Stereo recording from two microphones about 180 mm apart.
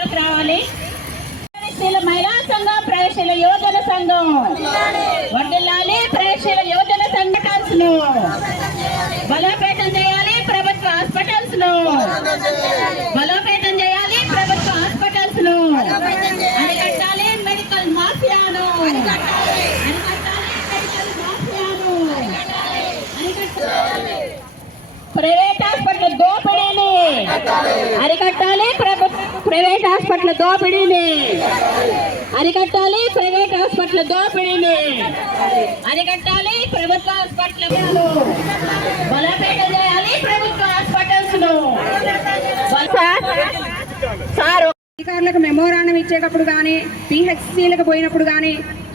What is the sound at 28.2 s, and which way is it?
A woman's voice, 10° left (ahead or behind).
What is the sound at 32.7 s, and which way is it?
A woman's voice, 30° right (ahead or behind).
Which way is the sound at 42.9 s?
10° left (ahead or behind).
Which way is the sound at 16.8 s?
60° left (ahead or behind).